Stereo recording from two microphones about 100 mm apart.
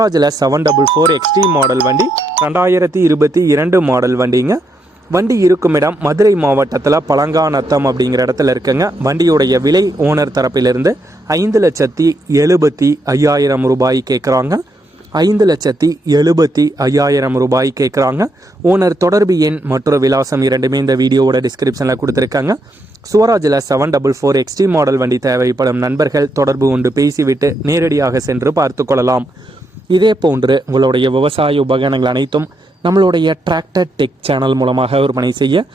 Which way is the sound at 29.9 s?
50° right (ahead or behind).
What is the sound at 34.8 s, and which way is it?
A man's voice, 75° right (ahead or behind).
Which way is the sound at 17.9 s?
30° right (ahead or behind).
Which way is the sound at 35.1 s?
45° right (ahead or behind).